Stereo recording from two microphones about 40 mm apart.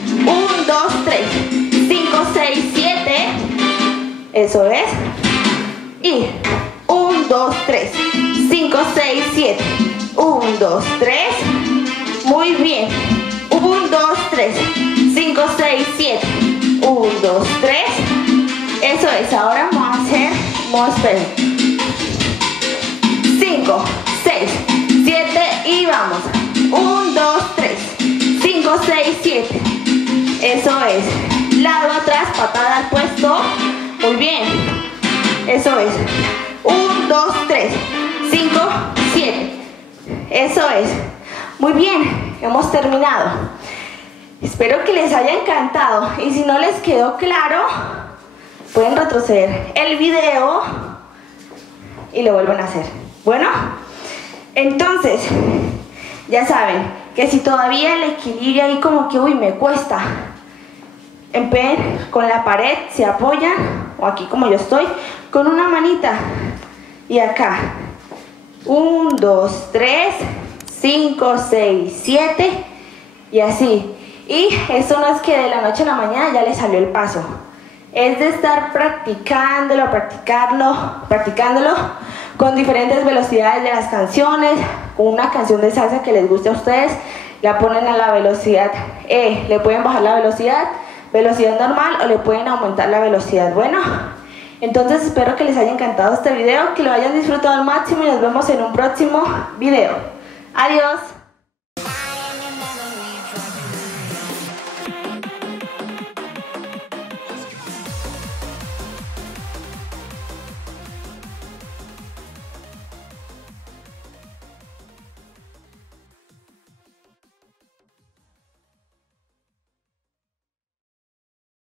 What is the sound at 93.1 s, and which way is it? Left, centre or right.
A woman's voice, left.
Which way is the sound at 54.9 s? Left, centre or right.
Centre.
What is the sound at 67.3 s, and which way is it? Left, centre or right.
A woman's voice, left.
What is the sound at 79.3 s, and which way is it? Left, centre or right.
A woman's voice, centre.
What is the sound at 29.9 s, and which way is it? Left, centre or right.
Music, centre.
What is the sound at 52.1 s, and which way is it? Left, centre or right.
A woman's voice, left.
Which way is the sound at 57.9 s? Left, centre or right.
Centre.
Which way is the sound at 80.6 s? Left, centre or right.
Left.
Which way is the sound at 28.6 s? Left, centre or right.
Centre.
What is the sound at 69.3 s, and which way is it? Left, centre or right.
A woman's voice, left.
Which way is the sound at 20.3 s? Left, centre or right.
Centre.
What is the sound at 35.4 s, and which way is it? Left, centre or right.
A woman's voice, centre.